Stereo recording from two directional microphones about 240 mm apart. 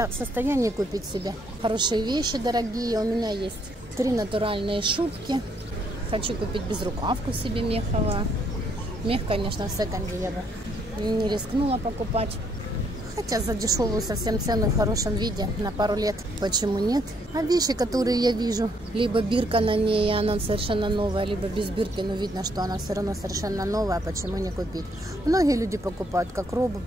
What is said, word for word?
В состоянии купить себе хорошие вещи, дорогие. У меня есть три натуральные шубки. Хочу купить безрукавку себе меховую. Мех, конечно, в секонде я бы не рискнула покупать. Хотя за дешевую совсем цену в хорошем виде на пару лет, почему нет? А вещи, которые я вижу, либо бирка на ней, и она совершенно новая, либо без бирки, но видно, что она все равно совершенно новая, почему не купить? Многие люди покупают как робу,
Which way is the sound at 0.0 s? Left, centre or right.
Centre.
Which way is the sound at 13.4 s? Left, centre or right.
Centre.